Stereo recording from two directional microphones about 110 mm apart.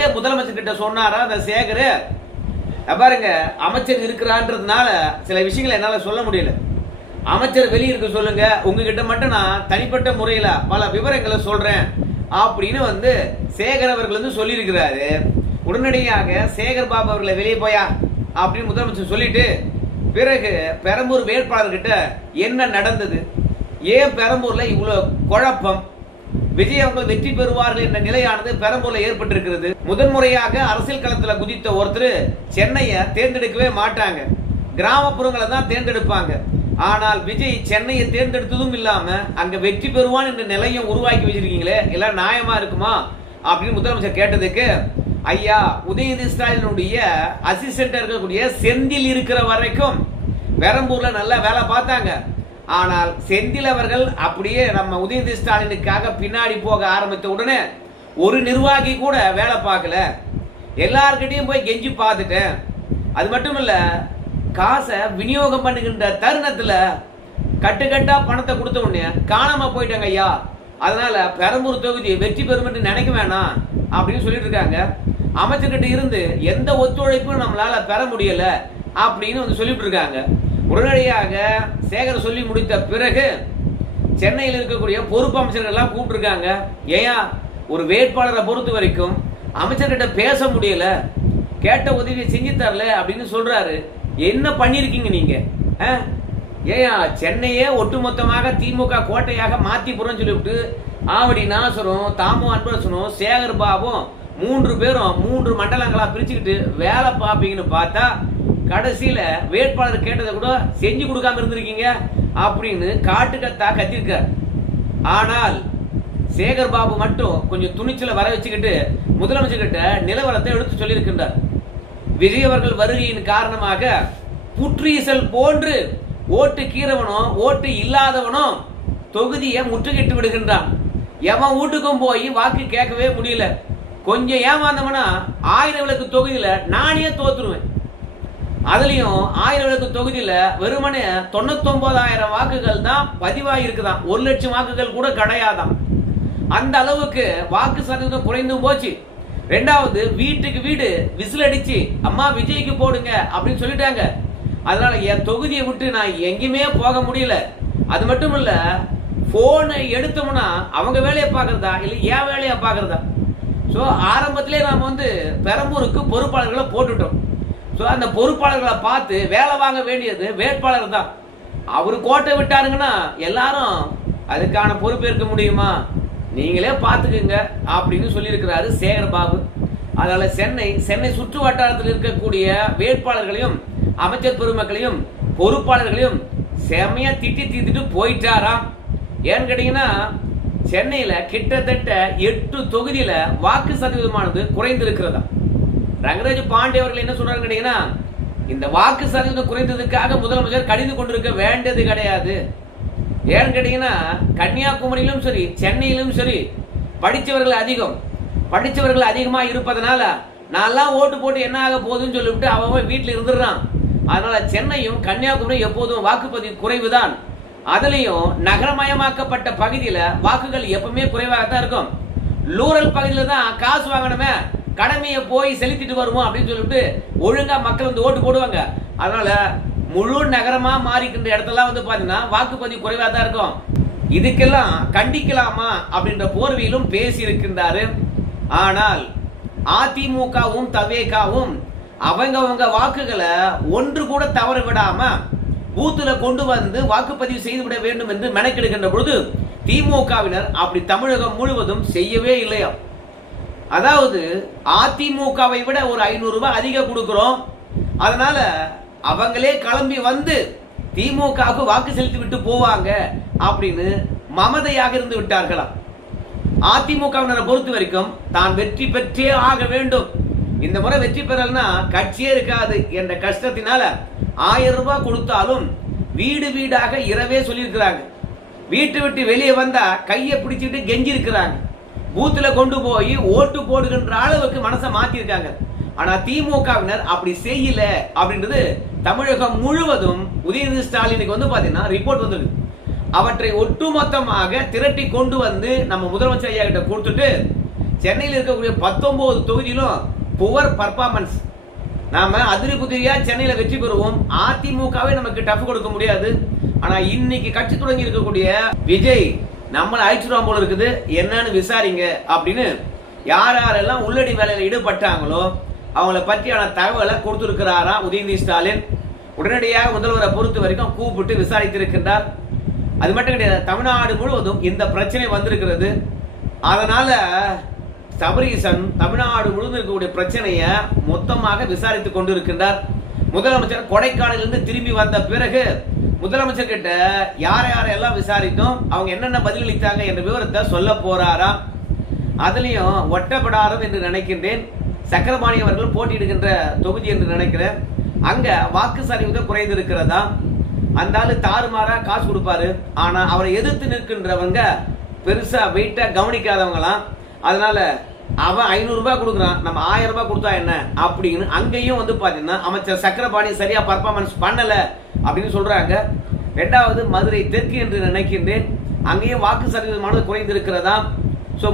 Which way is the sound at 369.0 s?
10° right (ahead or behind).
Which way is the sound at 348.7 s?
15° right (ahead or behind).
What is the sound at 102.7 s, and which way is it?
Speech, 10° right (ahead or behind).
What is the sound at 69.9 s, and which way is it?
A man's voice, 10° right (ahead or behind).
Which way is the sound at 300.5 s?
15° right (ahead or behind).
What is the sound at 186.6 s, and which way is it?
Speech, 15° right (ahead or behind).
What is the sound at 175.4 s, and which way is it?
Speech, 10° right (ahead or behind).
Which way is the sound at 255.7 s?
10° right (ahead or behind).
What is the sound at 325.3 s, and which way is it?
A man's voice, 10° right (ahead or behind).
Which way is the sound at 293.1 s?
10° right (ahead or behind).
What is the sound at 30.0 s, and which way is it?
A man's voice, 10° right (ahead or behind).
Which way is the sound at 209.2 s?
10° right (ahead or behind).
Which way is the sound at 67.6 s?
10° right (ahead or behind).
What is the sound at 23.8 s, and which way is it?
A man's voice, 10° right (ahead or behind).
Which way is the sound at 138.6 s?
10° right (ahead or behind).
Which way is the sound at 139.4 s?
15° right (ahead or behind).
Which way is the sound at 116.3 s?
5° right (ahead or behind).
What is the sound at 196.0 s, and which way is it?
Speech, 10° right (ahead or behind).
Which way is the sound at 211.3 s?
10° right (ahead or behind).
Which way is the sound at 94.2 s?
15° right (ahead or behind).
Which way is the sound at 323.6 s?
10° right (ahead or behind).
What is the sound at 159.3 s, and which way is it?
A woman's voice, 15° right (ahead or behind).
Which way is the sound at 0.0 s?
10° right (ahead or behind).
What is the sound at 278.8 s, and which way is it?
A man's voice, 15° right (ahead or behind).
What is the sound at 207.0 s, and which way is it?
Speech, 15° right (ahead or behind).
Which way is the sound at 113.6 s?
10° right (ahead or behind).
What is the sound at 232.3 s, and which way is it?
A man's voice, 10° right (ahead or behind).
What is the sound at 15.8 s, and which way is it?
A man's voice, 10° right (ahead or behind).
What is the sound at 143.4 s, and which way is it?
A woman's voice, 15° right (ahead or behind).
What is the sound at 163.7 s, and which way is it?
Speech, 15° right (ahead or behind).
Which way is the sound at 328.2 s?
10° right (ahead or behind).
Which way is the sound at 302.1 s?
10° right (ahead or behind).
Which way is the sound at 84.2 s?
10° right (ahead or behind).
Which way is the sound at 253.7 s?
10° right (ahead or behind).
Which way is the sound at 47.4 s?
10° right (ahead or behind).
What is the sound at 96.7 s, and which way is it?
Speech, 15° right (ahead or behind).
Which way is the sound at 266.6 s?
10° right (ahead or behind).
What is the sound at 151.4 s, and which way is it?
A woman's voice, 5° right (ahead or behind).